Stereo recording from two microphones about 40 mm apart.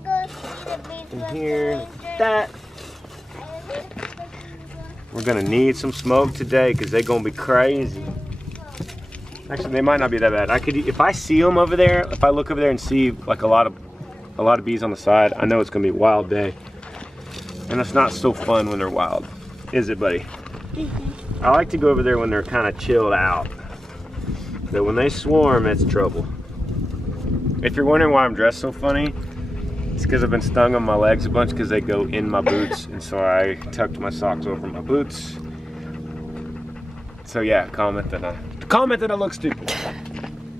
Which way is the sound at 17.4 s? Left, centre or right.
Centre.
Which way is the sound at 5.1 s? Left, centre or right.
Centre.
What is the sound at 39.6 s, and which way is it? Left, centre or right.
Speech, centre.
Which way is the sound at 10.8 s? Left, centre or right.
Centre.